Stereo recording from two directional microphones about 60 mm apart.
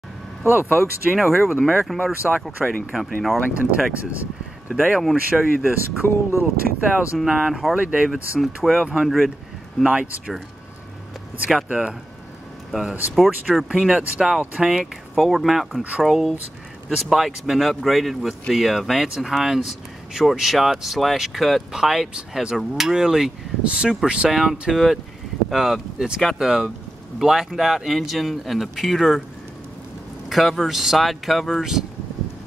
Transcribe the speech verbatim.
Hello folks, Gino here with American Motorcycle Trading Company in Arlington, Texas. Today I want to show you this cool little two thousand nine Harley-Davidson twelve hundred Nightster. It's got the uh, Sportster Peanut style tank, forward mount controls. This bike's been upgraded with the uh, Vance and Hines short shot slash cut pipes. Has a really super sound to it. Uh, it's got the blackened out engine and the pewter covers, side covers.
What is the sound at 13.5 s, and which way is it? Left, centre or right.
Speech, centre.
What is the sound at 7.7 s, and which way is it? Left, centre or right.
Speech, right.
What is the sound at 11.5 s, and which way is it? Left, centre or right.
Speech, centre.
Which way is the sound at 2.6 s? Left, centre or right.
Centre.